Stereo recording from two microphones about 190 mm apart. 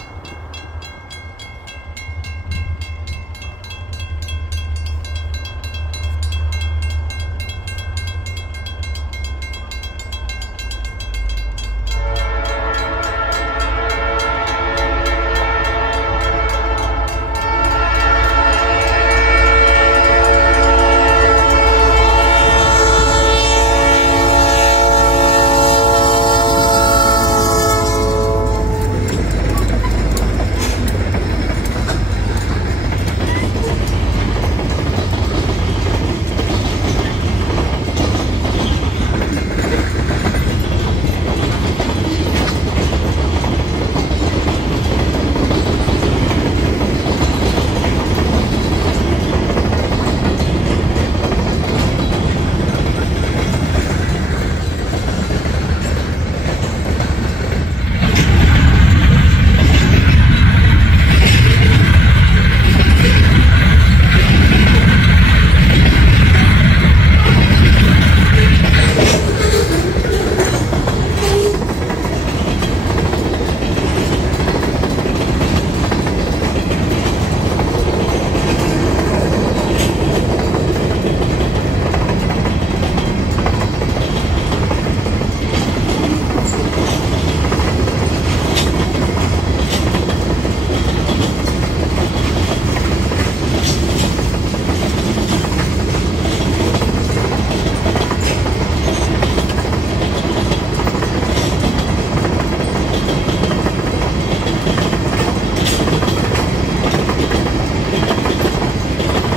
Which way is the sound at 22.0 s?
30° left (ahead or behind).